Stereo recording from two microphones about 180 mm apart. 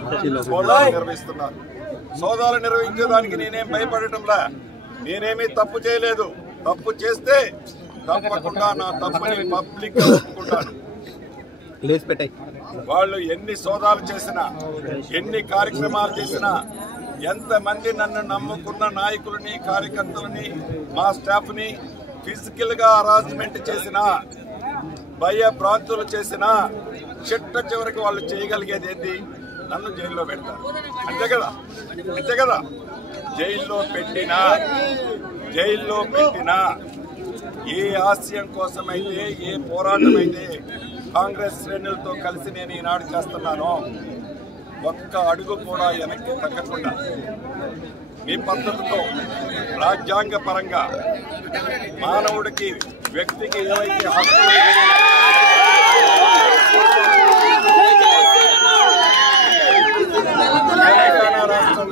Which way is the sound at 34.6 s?
70° right (ahead or behind).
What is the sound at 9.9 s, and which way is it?
Speech, 25° left (ahead or behind).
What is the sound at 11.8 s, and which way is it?
A man's voice, 20° left (ahead or behind).